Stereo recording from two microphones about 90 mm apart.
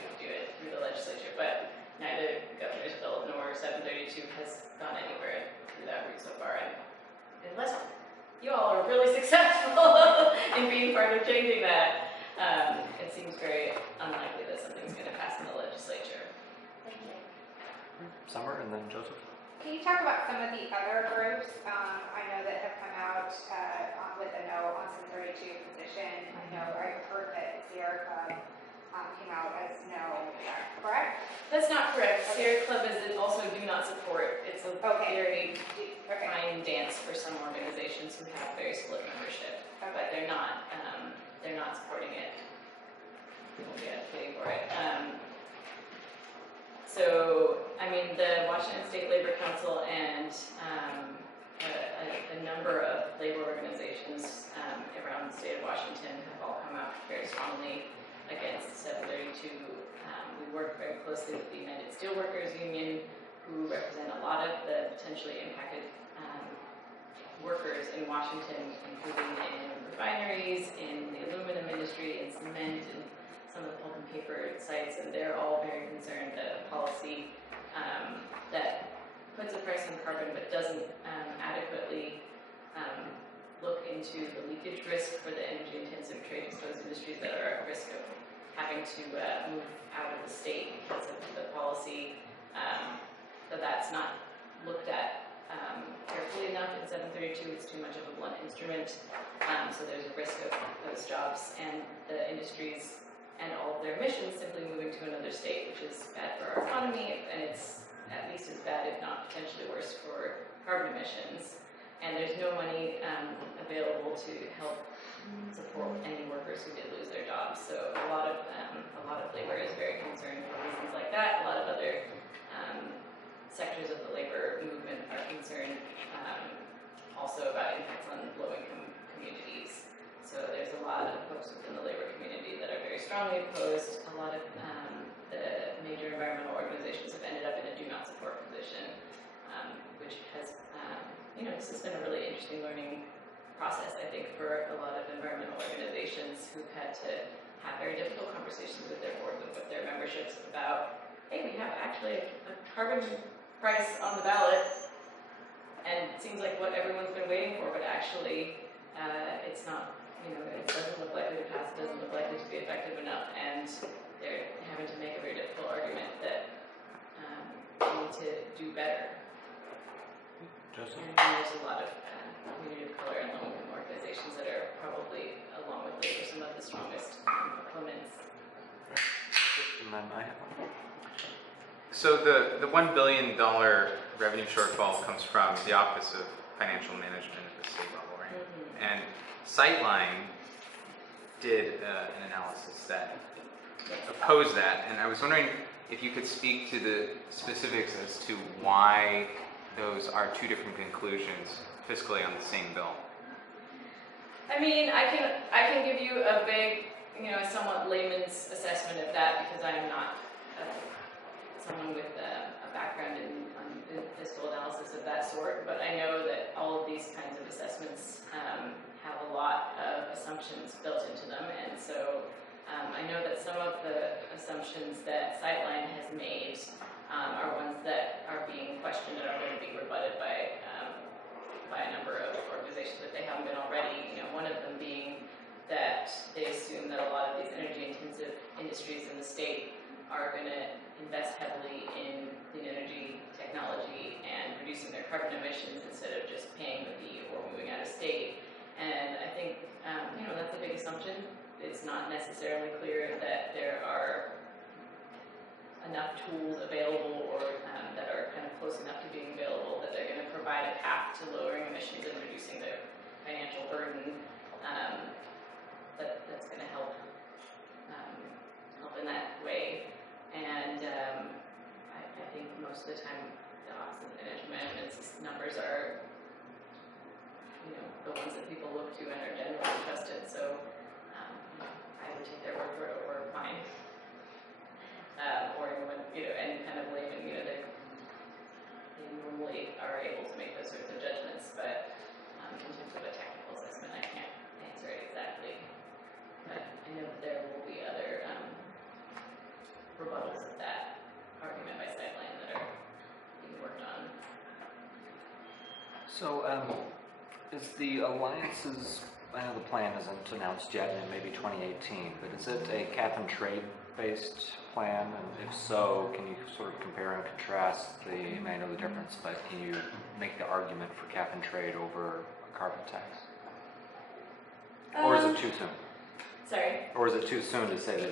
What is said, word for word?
do it through the legislature, but neither governor's bill nor seven thirty-two has gone anywhere through that route so far. And unless you all are really successful in being part of changing that, um, it seems very unlikely that something's going to pass in the legislature. Thank you. Summer and then Joseph. Can you talk about some of the other groups um, I know that have come out uh, with a no on seven thirty-two position? I know I've heard that Sierra Club um, came out as no. Is that correct? That's not correct. Okay. Sierra Club is also do not support. It's a okay. very okay. fine dance for some organizations who have very split membership, okay. but they're not. Um, they're not supporting it. They won't be advocating for it. Um, So, I mean, the Washington State Labor Council and um, a, a, a number of labor organizations um, around the state of Washington have all come out very strongly against seven thirty-two. Um, we work very closely with the United Steelworkers Union, who represent a lot of the potentially impacted um, workers in Washington, including in refineries, in the aluminum industry, in cement, and some of the pulp and paper sites, and they're all very concerned that a policy um, that puts a price on carbon but doesn't um, adequately um, look into the leakage risk for the energy-intensive trade-exposed industries that are at risk of having to uh, move out of the state because of the policy, um, that that's not looked at um, carefully enough in seven thirty-two. It's too much of a blunt instrument, um, so there's a risk of those jobs and the industries and all of their emissions simply moving to another state, which is bad for our economy, and it's at least as bad, if not potentially worse, for carbon emissions. And there's no money um, available to help support any workers who did lose their jobs. So a lot of um, a lot of labor is very concerned for reasons like that. A lot of other um, sectors of the labor movement are concerned um, also about impacts on low-income communities. So there's a lot of folks within the labor community that are very strongly opposed. A lot of um, the major environmental organizations have ended up in a do not support position, um, which has, um, you know, this has been a really interesting learning process, I think, for a lot of environmental organizations who've had to have very difficult conversations with their boards and with their memberships about, hey, we have actually a carbon price on the ballot, and it seems like what everyone's been waiting for, but actually uh, it's not. You know, it doesn't look likely to pass, it doesn't look likely to be effective enough, and they're having to make a very difficult argument that um, we need to do better. Jessica? And there's a lot of uh, community of color and low-income organizations that are probably, along with labor, some of the strongest um, opponents. And then I have one. So the, the one billion dollar revenue shortfall comes from the Office of Financial Management at the state level, right? Mm-hmm. And Sightline did uh, an analysis that opposed that, and I was wondering if you could speak to the specifics as to why those are two different conclusions fiscally on the same bill. I mean, I can I can give you a big, you know, a somewhat layman's assessment of that because I am not uh, someone with a, a background in, um, in fiscal analysis of that sort, but I know that all of these kinds of assessments um, have a lot of assumptions built into them, and so um, I know that some of the assumptions that Sightline has made um, are ones that are being questioned and are going to be rebutted by um, by a number of organizations if they haven't been already. You know, one of them being that they assume that a lot of these energy-intensive industries in the state are going to invest heavily in clean energy technology and reducing their carbon emissions instead of just paying the fee or moving out of state. And I think, um, you know, that's a big assumption. It's not necessarily clear that there are enough tools available or um, that are kind of close enough to being available that they're going to provide a path to lowering emissions and reducing the financial burden um, that, that's going to help um, help in that way. And um, I, I think most of the time the Office of Financial Management's numbers are, you know, the ones that people look to and are generally trusted. So um, I would take their word for it over mine. Uh, or anyone, you know, any kind of layman, you know, they, they normally are able to make those sorts of judgments, but um, in terms of a technical assessment, I can't answer it exactly. But I know that there will be other um, rebuttals of that argument by Sightline that are being worked on. So, um, is the Alliance's, I know the plan isn't announced yet, and maybe twenty eighteen, but is it a cap and trade based plan, and if so, can you sort of compare and contrast the, I mean, I know the difference, but can you make the argument for cap and trade over a carbon tax? Um, or is it too soon? Sorry? Or is it too soon to say that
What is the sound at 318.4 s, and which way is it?
A man's voice, 15° left (ahead or behind).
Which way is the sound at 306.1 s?
15° left (ahead or behind).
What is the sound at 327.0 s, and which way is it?
A man's voice, 15° left (ahead or behind).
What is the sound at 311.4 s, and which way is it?
Speech, centre (ahead or behind).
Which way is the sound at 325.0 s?
15° left (ahead or behind).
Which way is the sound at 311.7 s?
15° left (ahead or behind).